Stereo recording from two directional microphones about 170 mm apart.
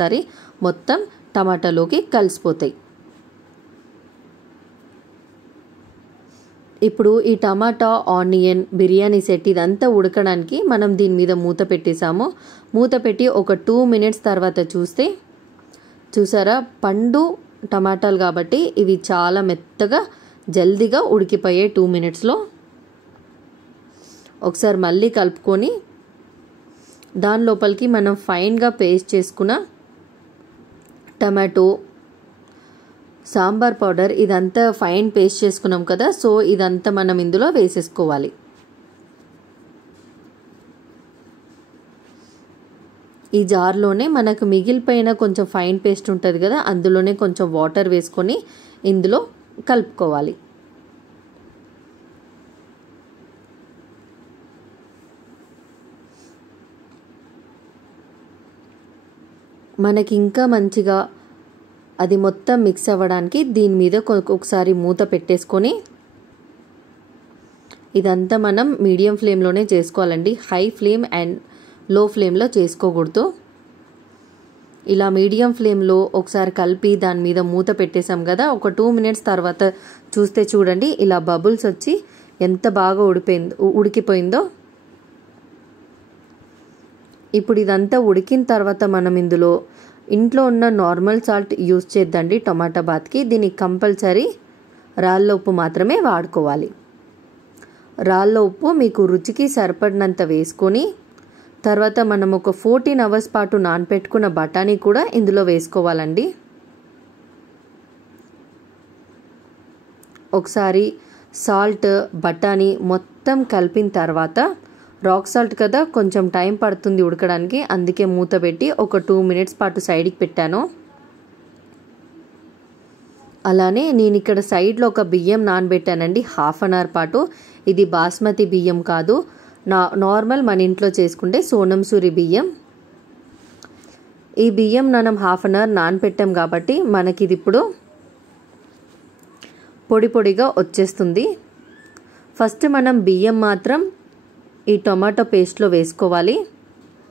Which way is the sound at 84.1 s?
20° right (ahead or behind).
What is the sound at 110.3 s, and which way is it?
Speech, 20° right (ahead or behind).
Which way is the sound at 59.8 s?
30° right (ahead or behind).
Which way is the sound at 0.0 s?
25° right (ahead or behind).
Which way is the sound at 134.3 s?
15° right (ahead or behind).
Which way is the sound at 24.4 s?
25° right (ahead or behind).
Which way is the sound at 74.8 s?
25° right (ahead or behind).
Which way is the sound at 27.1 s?
25° right (ahead or behind).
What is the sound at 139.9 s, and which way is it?
A woman's voice, 15° right (ahead or behind).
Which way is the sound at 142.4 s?
15° right (ahead or behind).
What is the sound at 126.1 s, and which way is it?
A woman's voice, 20° right (ahead or behind).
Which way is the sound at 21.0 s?
25° right (ahead or behind).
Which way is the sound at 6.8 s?
25° right (ahead or behind).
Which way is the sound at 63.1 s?
30° right (ahead or behind).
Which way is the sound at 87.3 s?
20° right (ahead or behind).